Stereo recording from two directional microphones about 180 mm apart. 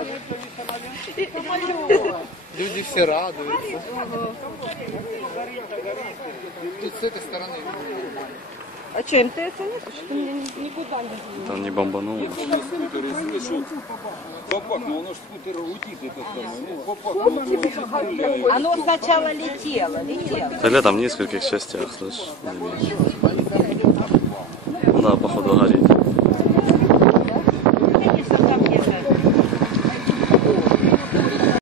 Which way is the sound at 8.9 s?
40° left (ahead or behind).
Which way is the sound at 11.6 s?
10° right (ahead or behind).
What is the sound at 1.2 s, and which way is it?
A man's voice, 45° left (ahead or behind).